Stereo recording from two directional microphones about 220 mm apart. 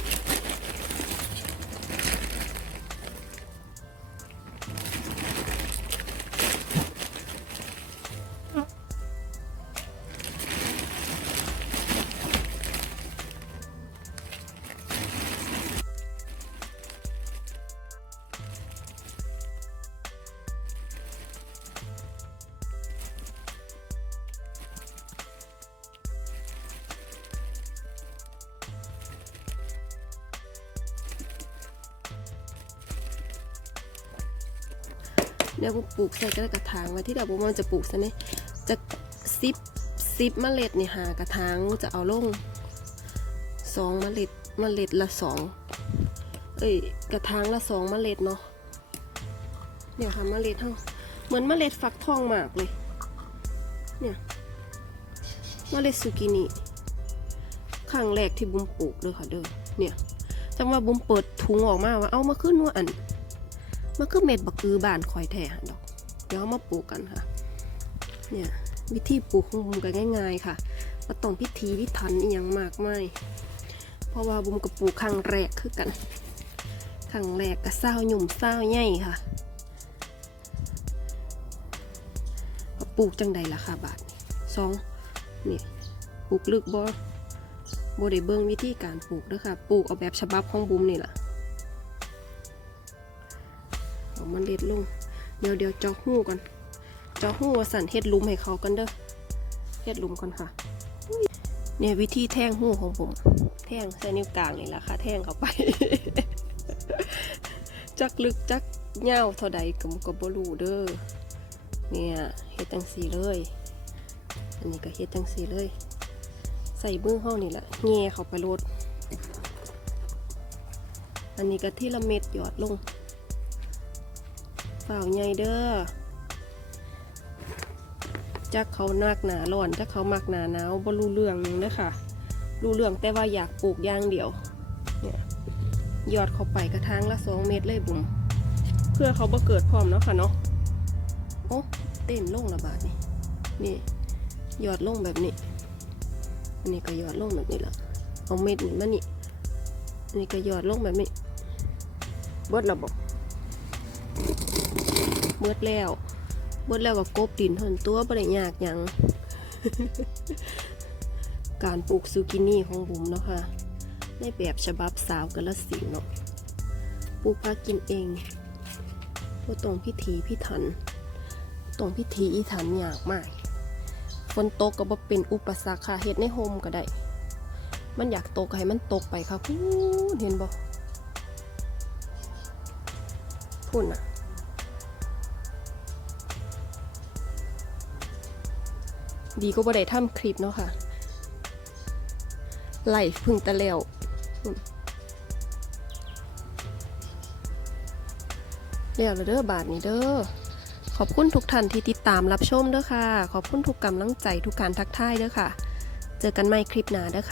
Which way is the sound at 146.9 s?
30° left (ahead or behind).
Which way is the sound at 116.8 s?
25° left (ahead or behind).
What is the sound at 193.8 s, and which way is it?
Music, centre (ahead or behind).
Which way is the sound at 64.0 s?
40° left (ahead or behind).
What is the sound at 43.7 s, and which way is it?
Speech, 35° left (ahead or behind).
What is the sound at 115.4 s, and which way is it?
Speech, 30° left (ahead or behind).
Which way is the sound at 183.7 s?
Centre (ahead or behind).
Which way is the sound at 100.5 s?
Centre (ahead or behind).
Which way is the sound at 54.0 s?
30° left (ahead or behind).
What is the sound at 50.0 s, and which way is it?
Speech, 30° left (ahead or behind).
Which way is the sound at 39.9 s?
35° left (ahead or behind).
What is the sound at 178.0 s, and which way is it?
Speech, 20° left (ahead or behind).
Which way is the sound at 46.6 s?
30° left (ahead or behind).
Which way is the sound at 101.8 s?
35° left (ahead or behind).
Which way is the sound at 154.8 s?
5° right (ahead or behind).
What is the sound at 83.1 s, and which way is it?
Speech, 35° left (ahead or behind).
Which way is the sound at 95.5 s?
40° left (ahead or behind).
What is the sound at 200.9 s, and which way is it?
Speech, 30° left (ahead or behind).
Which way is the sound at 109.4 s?
30° left (ahead or behind).